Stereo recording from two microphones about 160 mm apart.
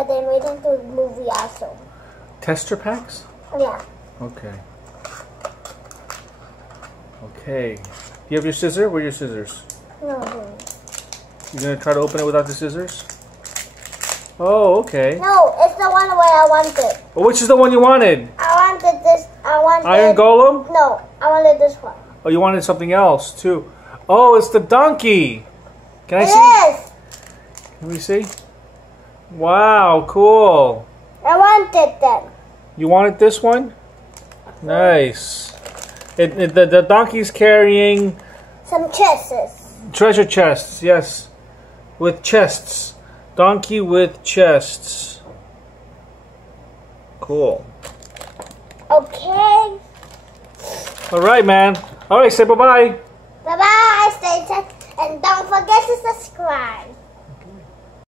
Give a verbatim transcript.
They made into a movie also. Tester packs? Yeah. Okay. Okay. Do you have your scissor? Where are your scissors? No. You're going to try to open it without the scissors? Oh, okay. No, it's the one where I wanted. Well, which is the one you wanted? I wanted this. I wanted... Iron Golem? No, I wanted this one. Oh, you wanted something else, too. Oh, it's the donkey. Can I it see? Yes. Can we see? Wow, cool. I wanted that. You wanted this one? Nice. It, it, the, the donkey's carrying... some chests. Treasure chests, yes. With chests. Donkey with chests. Cool. Okay. Alright, man. Alright, say bye-bye. Bye-bye, stay tuned. And don't forget to subscribe.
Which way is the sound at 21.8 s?
5° left (ahead or behind).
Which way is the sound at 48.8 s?
20° right (ahead or behind).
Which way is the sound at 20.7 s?
15° left (ahead or behind).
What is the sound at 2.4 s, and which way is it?
A child's voice, 10° left (ahead or behind).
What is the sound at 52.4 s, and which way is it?
A man's voice, 10° right (ahead or behind).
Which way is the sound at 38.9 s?
15° left (ahead or behind).